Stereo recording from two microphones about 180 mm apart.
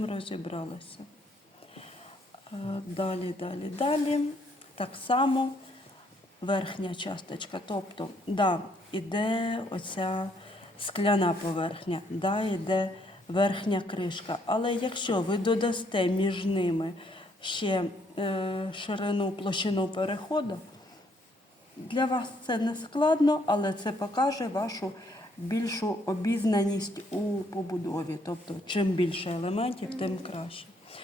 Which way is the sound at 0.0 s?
30° left (ahead or behind).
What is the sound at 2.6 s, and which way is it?
Speech, 30° left (ahead or behind).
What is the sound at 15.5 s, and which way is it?
Speech, 25° left (ahead or behind).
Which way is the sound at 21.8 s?
25° left (ahead or behind).